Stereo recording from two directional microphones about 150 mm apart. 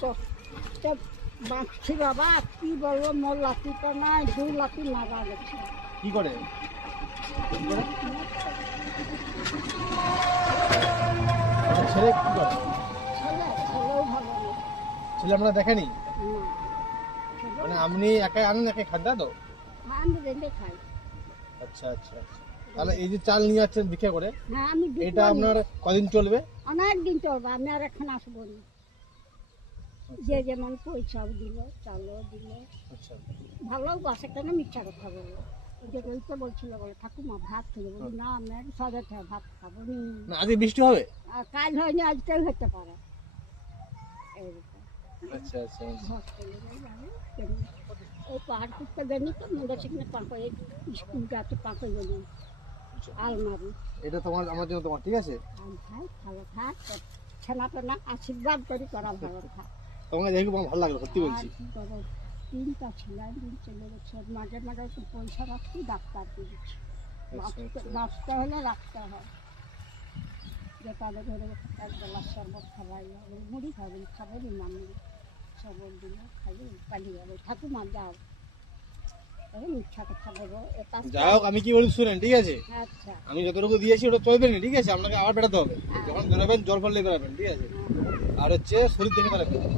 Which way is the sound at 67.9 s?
40° right (ahead or behind).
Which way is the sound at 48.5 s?
40° right (ahead or behind).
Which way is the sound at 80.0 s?
60° right (ahead or behind).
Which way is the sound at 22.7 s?
45° right (ahead or behind).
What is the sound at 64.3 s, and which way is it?
Speech, 50° right (ahead or behind).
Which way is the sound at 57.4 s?
45° right (ahead or behind).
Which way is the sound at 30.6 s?
35° right (ahead or behind).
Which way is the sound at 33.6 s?
40° right (ahead or behind).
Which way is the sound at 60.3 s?
40° right (ahead or behind).